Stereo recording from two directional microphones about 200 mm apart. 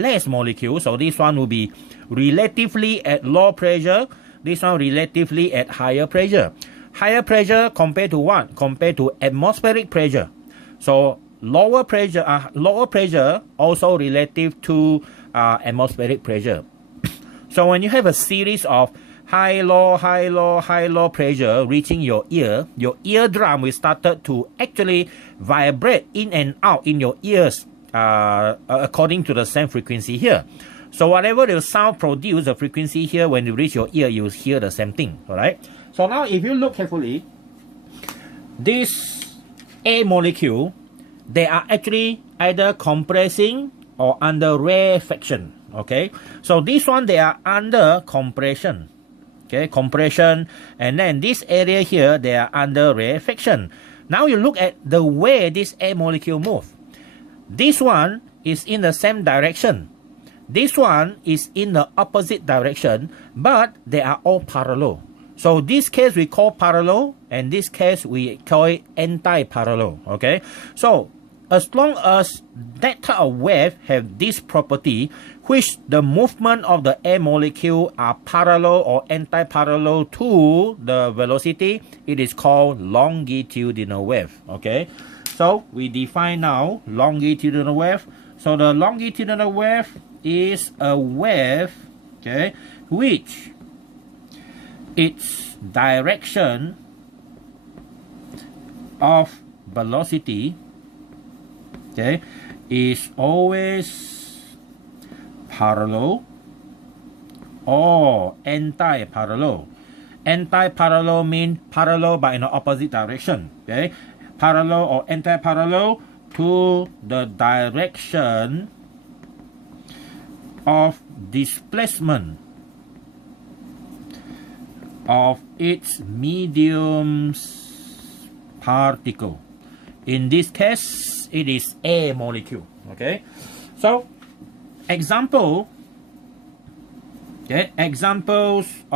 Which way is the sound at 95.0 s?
60° right (ahead or behind).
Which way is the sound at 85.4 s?
20° right (ahead or behind).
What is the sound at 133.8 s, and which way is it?
Speech, 30° right (ahead or behind).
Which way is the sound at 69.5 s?
50° right (ahead or behind).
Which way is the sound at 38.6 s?
25° right (ahead or behind).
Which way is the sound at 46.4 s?
60° right (ahead or behind).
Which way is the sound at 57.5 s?
55° right (ahead or behind).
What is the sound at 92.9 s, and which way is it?
Speech, 60° right (ahead or behind).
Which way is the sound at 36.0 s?
25° right (ahead or behind).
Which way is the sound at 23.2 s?
55° right (ahead or behind).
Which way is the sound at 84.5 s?
35° right (ahead or behind).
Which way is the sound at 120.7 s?
55° right (ahead or behind).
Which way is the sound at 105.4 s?
55° right (ahead or behind).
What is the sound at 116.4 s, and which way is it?
Speech, 55° right (ahead or behind).